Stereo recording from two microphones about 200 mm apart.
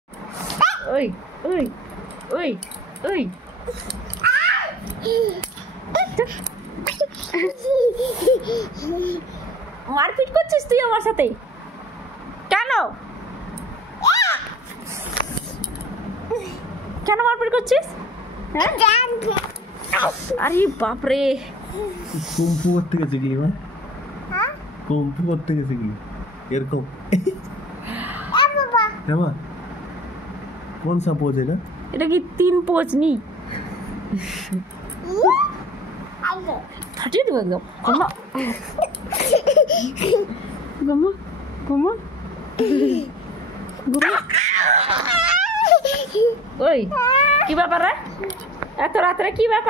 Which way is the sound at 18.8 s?
30° left (ahead or behind).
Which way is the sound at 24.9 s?
35° left (ahead or behind).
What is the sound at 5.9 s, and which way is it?
Speech, 60° right (ahead or behind).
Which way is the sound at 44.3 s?
35° right (ahead or behind).